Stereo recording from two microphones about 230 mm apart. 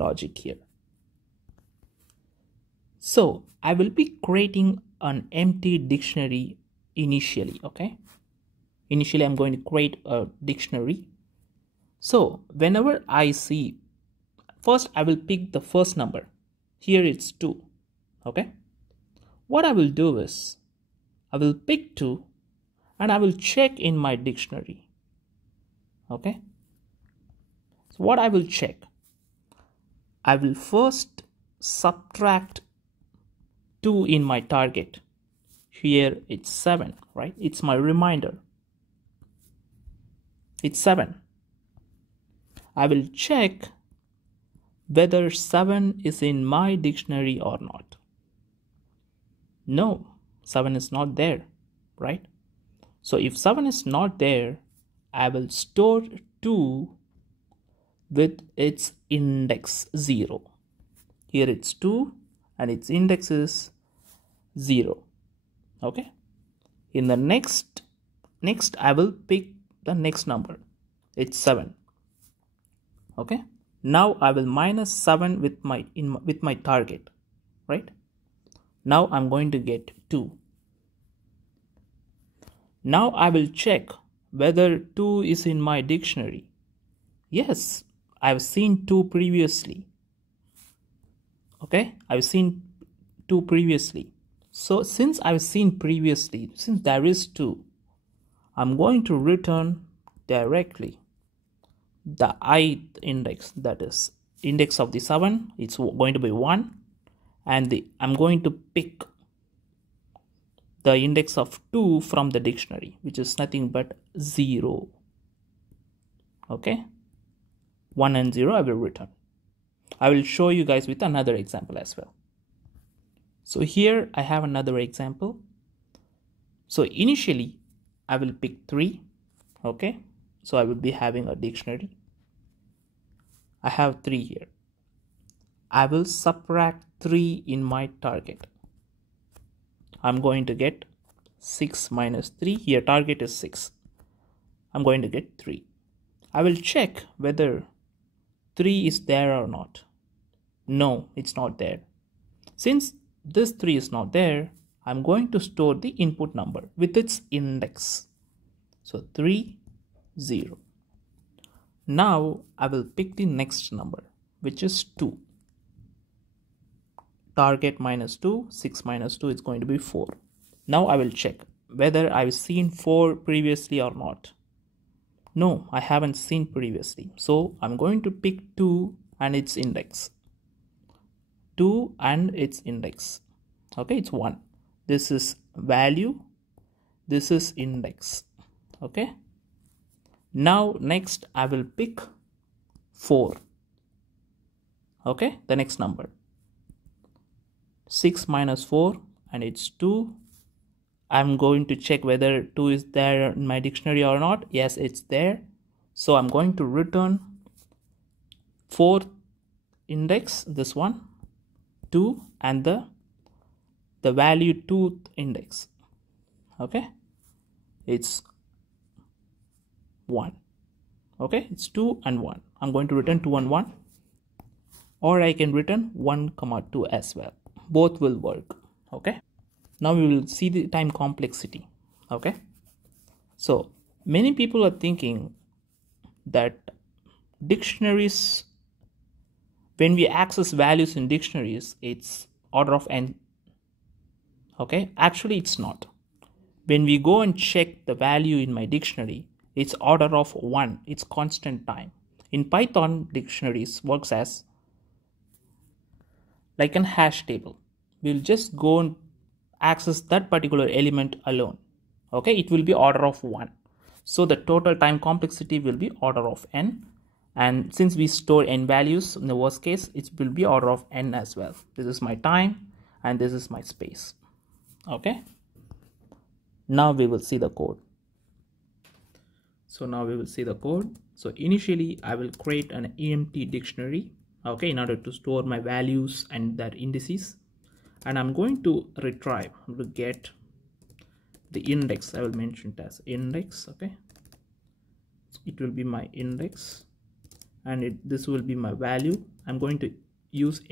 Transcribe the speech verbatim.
logic here. So I will be creating an empty dictionary initially. Okay, initially I'm going to create a dictionary. So whenever I see, first I will pick the first number. Here it's two. Okay, what I will do is I will pick two and I will check in my dictionary. Okay, so what I will check, I will first subtract two in my target. Here it's seven, right? It's my reminder. It's seven. I will check whether seven is in my dictionary or not. No, seven is not there, right? So if seven is not there, I will store two with its index zero. Here it's two and its index is zero. Okay. In the next, next I will pick the next number. It's seven. Okay. Now I will minus seven with my in with my target, right? Now I'm going to get two. Now I will check whether two is in my dictionary. Yes, I've seen two previously. Okay, I've seen two previously. So since I've seen previously, since there is two, I'm going to return directly the ith index, that is index of the seven. It's going to be one, and the I'm going to pick the index of two from the dictionary, which is nothing but zero. Okay, one and zero I will return. I will show you guys with another example as well. So here I have another example. So initially I will pick three. Okay, so I will be having a dictionary. I have three here. I will subtract three in my target. I'm going to get six minus three. Here target is six. I'm going to get three. I will check whether three is there or not. No, it's not there. Since this three is not there, I'm going to store the input number with its index. So three, zero. Now I will pick the next number, which is two. Target minus two, six minus two is going to be four. Now I will check whether I've seen four previously or not. No, I haven't seen previously. So I'm going to pick two and its index. two and its index. Okay, it's one. This is value. This is index. Okay. Now next I will pick four. Okay, the next number. six minus four and it's two. I'm going to check whether two is there in my dictionary or not. Yes, it's there. So I'm going to return four index, this one, two, and the the value two index. Okay, it's one. Okay, it's two and one. I'm going to return two and one, or I can return one comma two as well. Both will work. Okay, now we will see the time complexity. Okay, so many people are thinking that dictionaries, when we access values in dictionaries, it's order of n. Okay, actually it's not. When we go and check the value in my dictionary, it's order of one. It's constant time. In Python, dictionaries works as like an hash table. We'll just go and access that particular element alone. Okay, it will be order of one. So the total time complexity will be order of n. And since we store n values, in the worst case, it will be order of n as well. This is my time and this is my space. Okay. Now we will see the code. So now we will see the code. So initially I will create an empty dictionary. Okay, in order to store my values and their indices. And I'm going to retrieve to get the index. I will mention it as index. Okay, so it will be my index, and it, this will be my value. I'm going to use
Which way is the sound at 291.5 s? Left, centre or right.
Centre.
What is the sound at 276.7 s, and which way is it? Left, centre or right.
Speech, right.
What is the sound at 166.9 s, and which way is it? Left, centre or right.
Speech, right.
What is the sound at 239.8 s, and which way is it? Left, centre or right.
Speech, right.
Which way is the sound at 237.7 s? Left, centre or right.
Right.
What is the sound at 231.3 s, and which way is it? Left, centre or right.
Whispering, right.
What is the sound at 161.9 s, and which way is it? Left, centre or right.
Speech, right.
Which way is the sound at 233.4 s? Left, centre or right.
Right.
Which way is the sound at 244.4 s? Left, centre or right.
Right.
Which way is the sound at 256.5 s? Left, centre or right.
Right.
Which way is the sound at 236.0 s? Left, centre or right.
Right.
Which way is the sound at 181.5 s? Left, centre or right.
Right.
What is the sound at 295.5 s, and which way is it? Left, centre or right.
Speech, centre.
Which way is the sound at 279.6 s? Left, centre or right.
Centre.